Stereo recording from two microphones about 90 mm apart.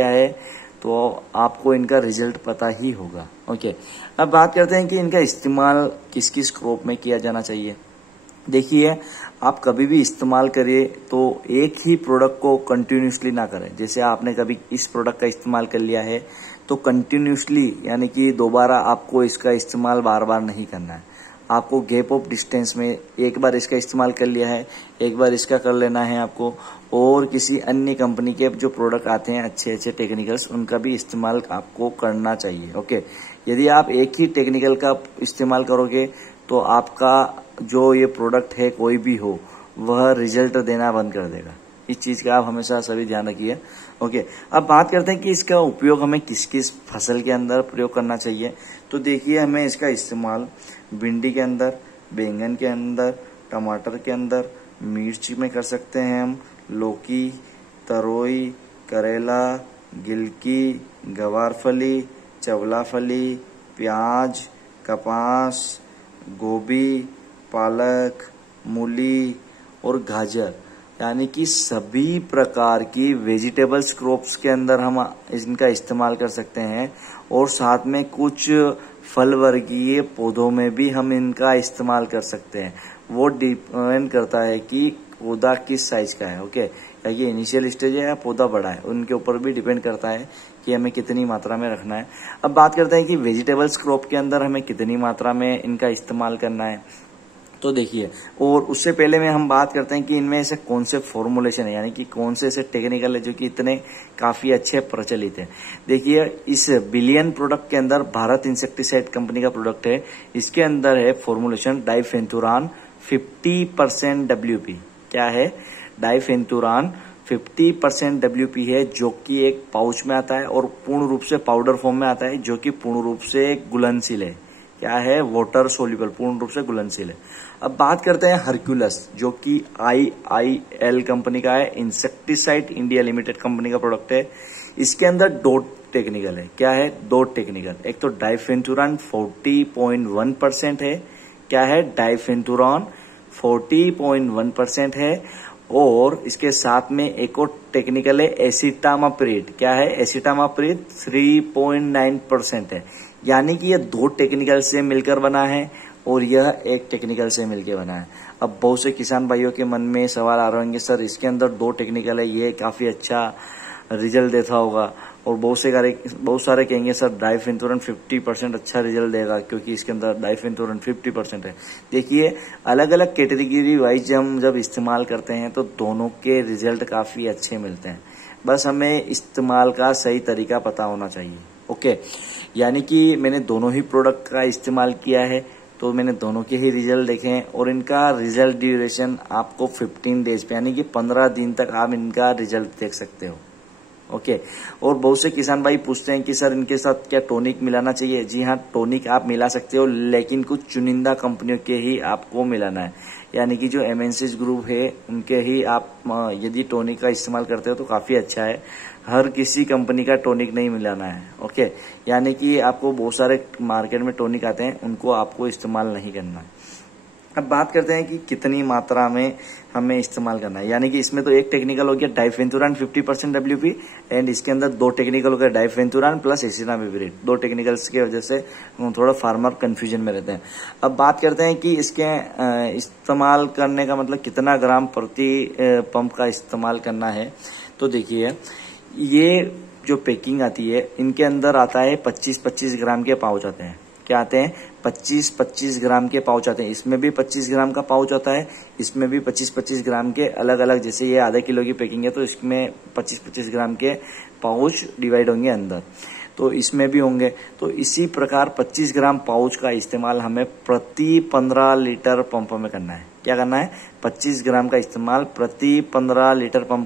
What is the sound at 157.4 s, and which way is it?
Speech, 35° left (ahead or behind).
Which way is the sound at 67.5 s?
35° left (ahead or behind).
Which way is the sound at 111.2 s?
20° left (ahead or behind).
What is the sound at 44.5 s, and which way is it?
A man's voice, 30° left (ahead or behind).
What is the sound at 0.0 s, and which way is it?
Speech, 30° left (ahead or behind).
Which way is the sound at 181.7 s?
50° left (ahead or behind).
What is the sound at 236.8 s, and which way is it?
Speech, 45° left (ahead or behind).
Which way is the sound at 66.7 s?
40° left (ahead or behind).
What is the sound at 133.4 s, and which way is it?
A man's voice, 25° left (ahead or behind).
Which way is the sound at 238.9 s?
30° left (ahead or behind).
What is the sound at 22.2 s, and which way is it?
Speech, 35° left (ahead or behind).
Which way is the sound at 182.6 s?
45° left (ahead or behind).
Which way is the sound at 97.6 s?
65° left (ahead or behind).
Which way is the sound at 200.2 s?
35° left (ahead or behind).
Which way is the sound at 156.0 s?
35° left (ahead or behind).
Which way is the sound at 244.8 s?
35° left (ahead or behind).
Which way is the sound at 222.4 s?
30° left (ahead or behind).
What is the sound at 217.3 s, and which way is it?
A man's voice, 35° left (ahead or behind).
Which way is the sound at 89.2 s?
30° left (ahead or behind).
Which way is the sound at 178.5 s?
30° left (ahead or behind).